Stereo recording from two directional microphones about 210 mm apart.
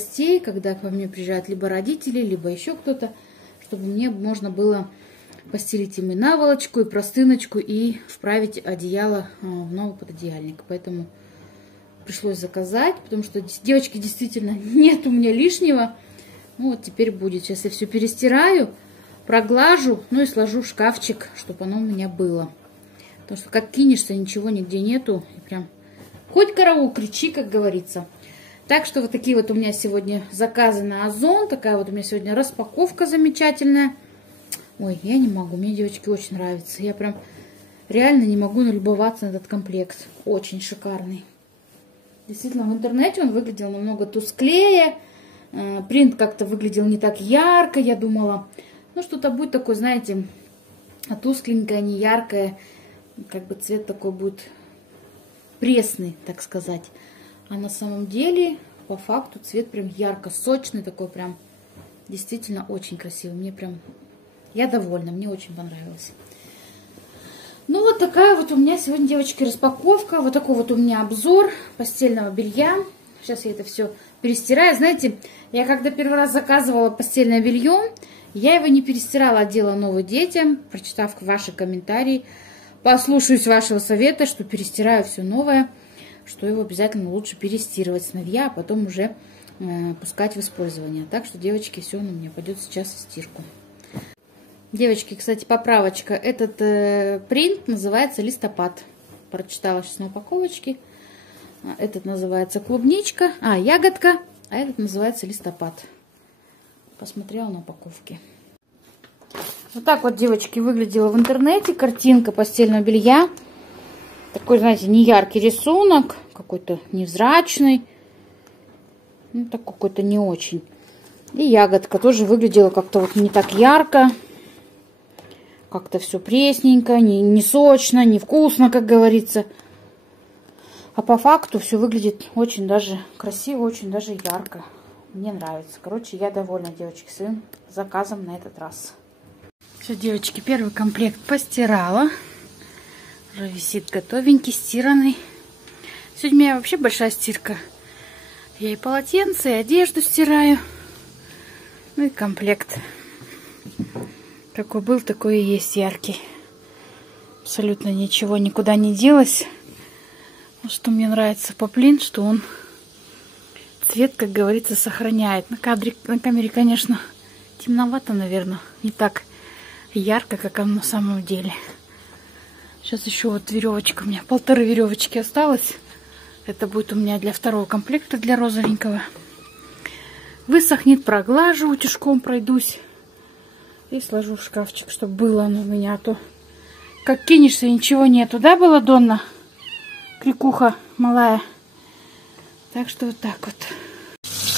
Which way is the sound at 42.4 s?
50° left (ahead or behind).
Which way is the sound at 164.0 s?
5° right (ahead or behind).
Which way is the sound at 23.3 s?
55° left (ahead or behind).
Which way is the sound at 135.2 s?
Centre (ahead or behind).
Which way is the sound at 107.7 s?
60° left (ahead or behind).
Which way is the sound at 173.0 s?
25° left (ahead or behind).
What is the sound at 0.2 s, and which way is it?
A woman's voice, 55° left (ahead or behind).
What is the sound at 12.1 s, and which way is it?
A woman's voice, 55° left (ahead or behind).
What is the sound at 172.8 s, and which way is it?
Speech, 25° left (ahead or behind).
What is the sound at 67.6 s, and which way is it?
A woman's voice, 55° left (ahead or behind).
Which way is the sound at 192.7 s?
Centre (ahead or behind).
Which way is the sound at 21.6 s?
55° left (ahead or behind).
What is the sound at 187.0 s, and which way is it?
Speech, centre (ahead or behind).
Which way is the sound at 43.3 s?
55° left (ahead or behind).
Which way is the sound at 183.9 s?
30° right (ahead or behind).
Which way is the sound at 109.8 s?
15° right (ahead or behind).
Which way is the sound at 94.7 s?
45° left (ahead or behind).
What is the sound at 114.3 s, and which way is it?
A woman's voice, centre (ahead or behind).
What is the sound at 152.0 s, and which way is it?
Speech, centre (ahead or behind).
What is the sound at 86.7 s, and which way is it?
A woman's voice, 50° left (ahead or behind).